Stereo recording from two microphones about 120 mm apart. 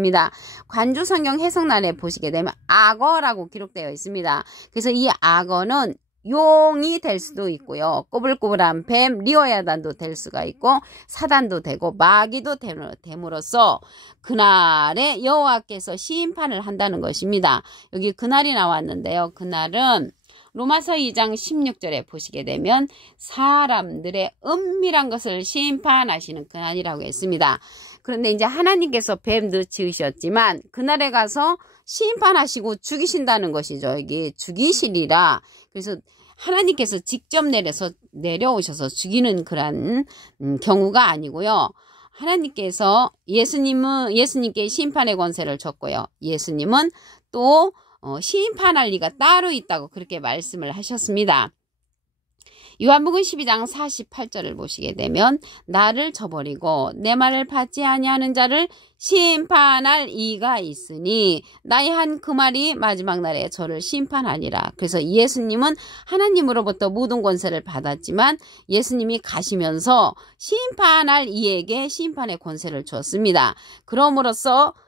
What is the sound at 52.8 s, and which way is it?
Speech, 45° right (ahead or behind).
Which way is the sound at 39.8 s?
25° right (ahead or behind).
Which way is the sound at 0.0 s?
30° right (ahead or behind).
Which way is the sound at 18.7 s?
40° right (ahead or behind).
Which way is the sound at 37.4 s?
45° right (ahead or behind).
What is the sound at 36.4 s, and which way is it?
Speech, 40° right (ahead or behind).